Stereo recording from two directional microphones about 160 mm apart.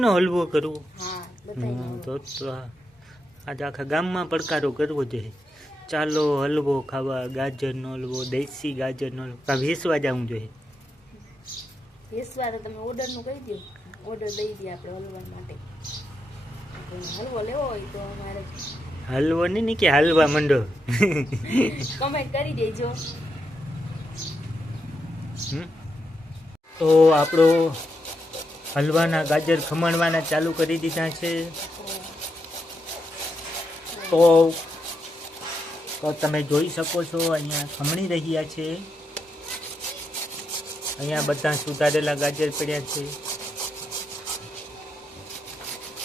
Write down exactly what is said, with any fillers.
હલવો કરવો તો આજે આખા ગામમાં પડકારો કરવો જોઈએ. ચાલો હલવો ખાવા, ગાજરનો હલવો, દેશી ગાજરનો હલવો. આ વેચવા જવું જોઈએ. વેચવા તો તમે ઓર્ડરનું કહી દો, ઓર્ડર દઈ દઈએ આપણે હલવા માટે. હલવો લેવો હોય તો અમારે હલવો નહીં કે હલવા મંડો કમેન્ટ કરી દેજો. તો આપણો હલવાના ગાજર ખમણવાના ચાલુ કરી દીધા છે. તો તો તમે જોઈ શકો છો અહીંયા ખમણી રહ્યા છે. અહીંયા બધા સુધારેલા ગાજર પડ્યા છે.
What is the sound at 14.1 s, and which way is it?
Speech, 45° left (ahead or behind).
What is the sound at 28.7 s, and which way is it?
A man's voice, centre (ahead or behind).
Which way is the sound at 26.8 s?
Centre (ahead or behind).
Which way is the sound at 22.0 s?
40° left (ahead or behind).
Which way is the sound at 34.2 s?
5° left (ahead or behind).